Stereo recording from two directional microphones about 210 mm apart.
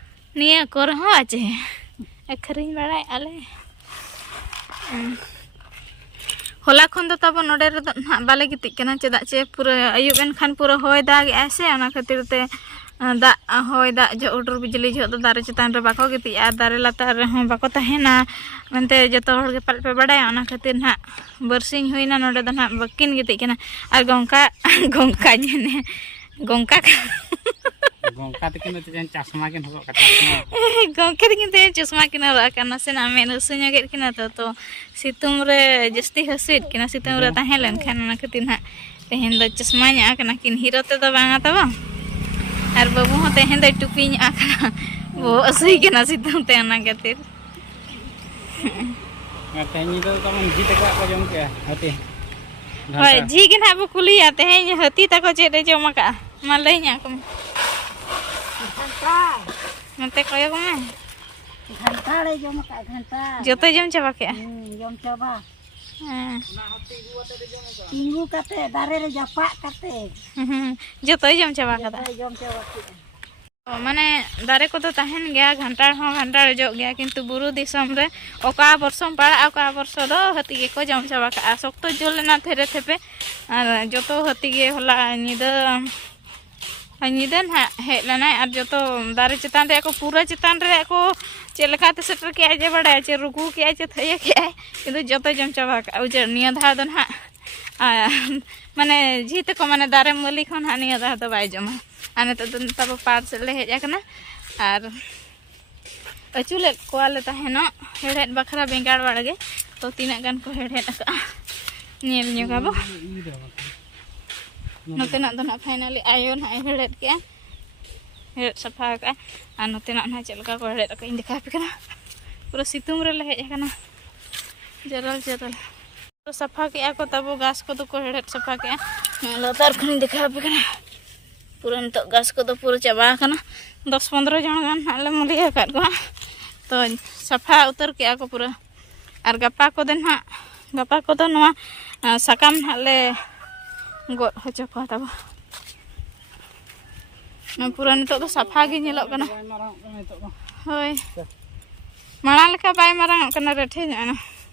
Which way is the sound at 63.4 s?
5° left (ahead or behind).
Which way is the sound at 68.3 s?
30° left (ahead or behind).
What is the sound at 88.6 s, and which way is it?
A woman's voice, 5° left (ahead or behind).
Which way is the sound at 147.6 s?
15° left (ahead or behind).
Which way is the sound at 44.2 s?
Centre (ahead or behind).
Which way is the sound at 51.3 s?
40° left (ahead or behind).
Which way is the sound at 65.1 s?
30° left (ahead or behind).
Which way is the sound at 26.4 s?
5° left (ahead or behind).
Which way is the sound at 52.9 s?
10° left (ahead or behind).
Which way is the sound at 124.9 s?
20° right (ahead or behind).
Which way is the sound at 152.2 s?
5° left (ahead or behind).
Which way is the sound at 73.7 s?
5° left (ahead or behind).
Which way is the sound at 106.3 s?
10° left (ahead or behind).